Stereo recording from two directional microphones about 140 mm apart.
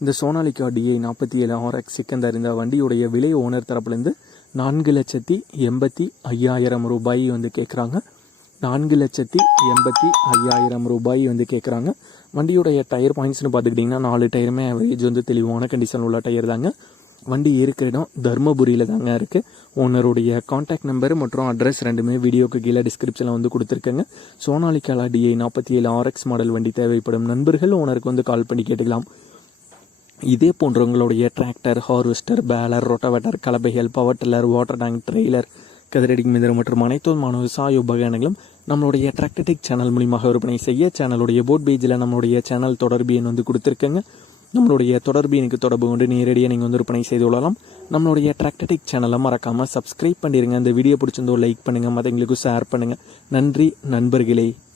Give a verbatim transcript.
இந்த சோனாலிகா டிஐ நாற்பத்தி ஏழு ஆர்எக்ஸ் சிக்கந்தர் இந்த வண்டியுடைய விலை ஓனர் தரப்புலேருந்து நான்கு லட்சத்தி எண்பத்தி ஐயாயிரம் ரூபாய் வந்து கேட்குறாங்க. நான்கு லட்சத்தி எண்பத்தி ஐயாயிரம் ரூபாய் வந்து கேட்குறாங்க. வண்டியுடைய டயர் பாயிண்ட்ஸ்னு பார்த்துக்கிட்டிங்கன்னா நாலு டயருமே ஆவரேஜ் வந்து தெளிவான கண்டிஷன் உள்ள டயர் தாங்க. வண்டி இருக்கிற இடம் தர்மபுரியில் தாங்க இருக்குது. ஓனருடைய கான்டாக்ட் நம்பர் மற்றும் அட்ரஸ் ரெண்டுமே வீடியோக்கு கீழே டிஸ்கிரிப்ஷனில் வந்து கொடுத்துருக்கேங்க. சோனாலிகா டிஐ நாற்பத்தி ஏழு ஆர்எக்ஸ் மாடல் வண்டி தேவைப்படும் நண்பர்கள் ஓனருக்கு வந்து கால் பண்ணி கேட்டுக்கலாம். இதே போன்றவங்களுடைய tractor, harvester, baler, rotavator, கலப்பைகள், power tiller, water tank, trailer, கதிரடிக்கும் மிதர் மற்றும் அனைத்து விவசாய உபகரணங்களும் நம்மளுடைய டிராக்டர்டெக் சேனல் மூலியமாக விற்பனை செய்ய சேனலுடைய போர்ட் பேஜில் நம்மளுடைய சேனல் தொடர்பு எண் வந்து கொடுத்துருக்கேங்க. நம்மளுடைய தொடர்பு எனக்கு தொடர்பு கொண்டு நேரடியாக நீங்கள் வந்து விற்பனை செய்து கொள்ளலாம். நம்மளுடைய டிராக்டர்டெக் சேனலை மறக்காமல் சப்ஸ்கிரைப் பண்ணிடுங்க. இந்த வீடியோ பிடிச்சிருந்தோ லைக் பண்ணுங்கள், மற்றவங்களுக்கு ஷேர் பண்ணுங்கள். நன்றி நண்பர்களே.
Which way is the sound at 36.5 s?
85° left.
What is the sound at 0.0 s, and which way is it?
Speech, 30° left (ahead or behind).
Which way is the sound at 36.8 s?
50° left (ahead or behind).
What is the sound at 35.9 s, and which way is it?
Speech, 80° left.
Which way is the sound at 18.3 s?
30° left (ahead or behind).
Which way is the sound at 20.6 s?
30° left (ahead or behind).